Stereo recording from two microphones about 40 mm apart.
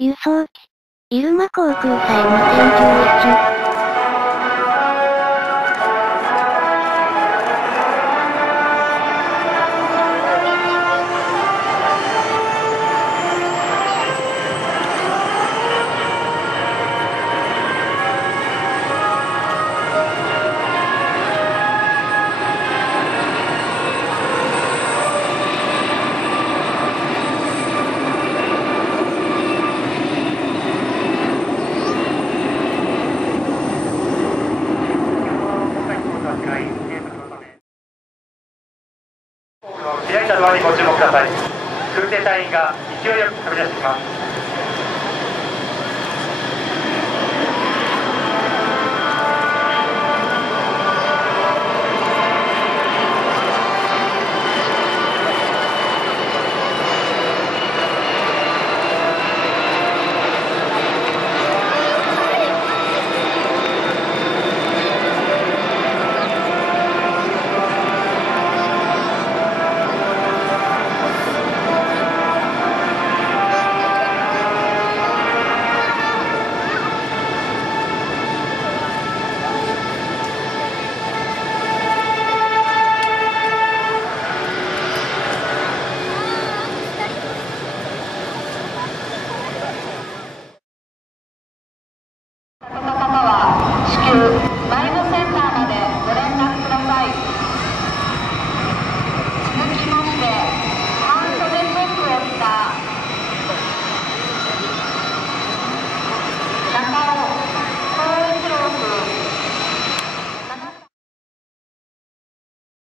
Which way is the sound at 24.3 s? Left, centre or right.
Left.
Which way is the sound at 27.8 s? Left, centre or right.
Centre.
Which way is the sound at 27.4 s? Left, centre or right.
Left.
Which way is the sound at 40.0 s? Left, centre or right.
Centre.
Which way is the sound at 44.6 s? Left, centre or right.
Centre.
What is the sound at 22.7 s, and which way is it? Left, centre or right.
Train, centre.